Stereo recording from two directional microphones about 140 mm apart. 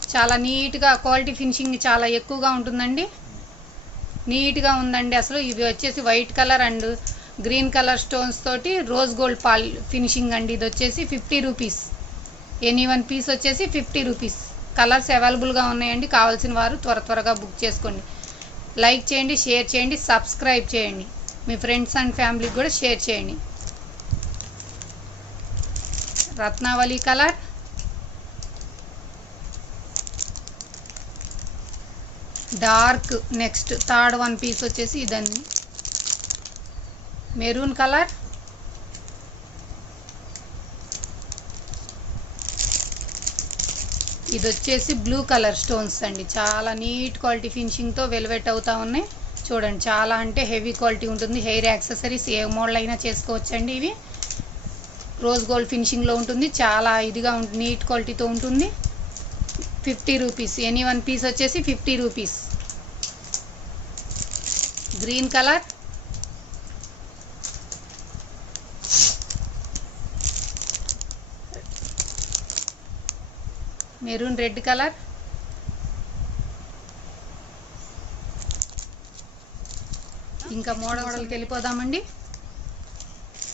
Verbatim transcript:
చాలా నీట్గా quality finishing చాలా ఎక్కువగా ఉంటుందండి. నీట్గా ఉందండి. అసలు ఇది వచ్చేసి white colour and green colour stones తోటి రోజ్ గోల్డ్ పాల్ ఫినిషింగ్ అండి. ఇది వచ్చేసి fifty rupees. Any one piece వచ్చేసి ఫిఫ్టీ రూపీస్. కలర్స్ అవైలబుల్గా ఉన్నాయండి. కావాల్సిన వారు త్వర త్వరగా బుక్ చేసుకోండి. లైక్ చేయండి, షేర్ చేయండి, సబ్స్క్రైబ్ చేయండి. మీ ఫ్రెండ్స్ అండ్ ఫ్యామిలీకి కూడా షేర్ చేయండి. రత్నావళి colour, dark. Next third one piece వచ్చేసి ఇదండి, మెరూన్ కలర్, ఇది వచ్చేసి బ్లూ కలర్ స్టోన్స్ అండి. చాలా నీట్ క్వాలిటీ ఫినిషింగ్తో వెల్వెట్ అవుతా ఉన్నాయి. చూడండి, చాలా అంటే హెవీ క్వాలిటీ ఉంటుంది. హెయిర్ యాక్సెసరీస్ ఏ మోడల్ అయినా చేసుకోవచ్చండి. ఇవి రోజ్ గోల్డ్ ఫినిషింగ్లో ఉంటుంది. చాలా ఇదిగా ఉంటుంది, నీట్ క్వాలిటీతో ఉంటుంది. Fifty rupees. Any one piece వచ్చేసి fifty rupees. Green colour, maroon red colour, ఇంకా మోడల్ మోడల్కి వెళ్ళిపోదామండి.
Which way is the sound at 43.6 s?
75° right (ahead or behind).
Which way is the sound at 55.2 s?
5° right (ahead or behind).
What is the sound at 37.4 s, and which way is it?
Speech, 5° right (ahead or behind).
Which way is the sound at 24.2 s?
15° right (ahead or behind).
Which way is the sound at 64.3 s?
80° right.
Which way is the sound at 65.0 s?
5° right (ahead or behind).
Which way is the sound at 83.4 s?
70° right (ahead or behind).